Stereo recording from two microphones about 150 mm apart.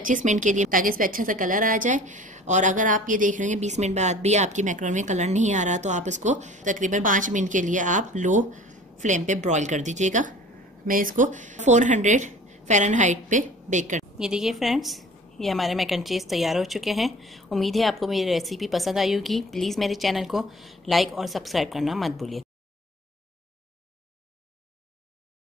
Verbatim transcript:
पच्चीस मिनट के लिए, ताकि इस पर अच्छा सा कलर आ जाए। और अगर आप ये देख रहे हैं बीस मिनट बाद भी आपकी मैकरोनी में कलर नहीं आ रहा, तो आप इसको तकरीबन पाँच मिनट के लिए आप लो फ्लेम पे ब्रॉयल कर दीजिएगा। मैं इसको चार सौ फ़ारेनहाइट पे बेक कर। ये देखिए फ्रेंड्स, ये हमारे मैक एंड चीज़ तैयार हो चुके हैं। उम्मीद है आपको मेरी रेसिपी पसंद आई होगी। प्लीज़ मेरे चैनल को लाइक और सब्सक्राइब करना मत भूलिए।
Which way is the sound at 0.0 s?
60° right (ahead or behind).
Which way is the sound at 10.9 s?
65° right (ahead or behind).